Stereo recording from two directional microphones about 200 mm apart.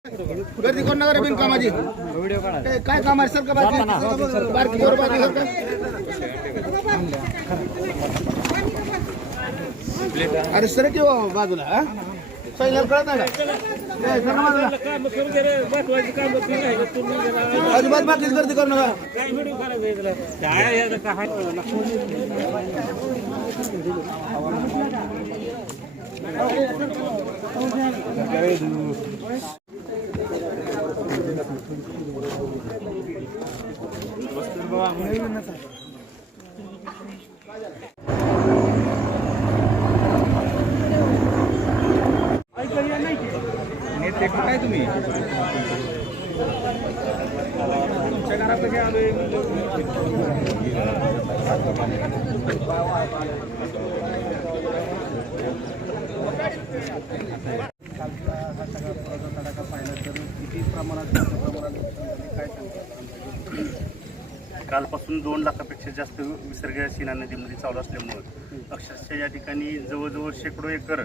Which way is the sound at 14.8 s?
55° right (ahead or behind).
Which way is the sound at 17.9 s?
20° left (ahead or behind).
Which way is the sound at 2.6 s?
55° right (ahead or behind).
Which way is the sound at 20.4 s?
35° right (ahead or behind).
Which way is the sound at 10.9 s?
45° right (ahead or behind).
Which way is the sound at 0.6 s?
55° right (ahead or behind).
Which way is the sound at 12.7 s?
5° left (ahead or behind).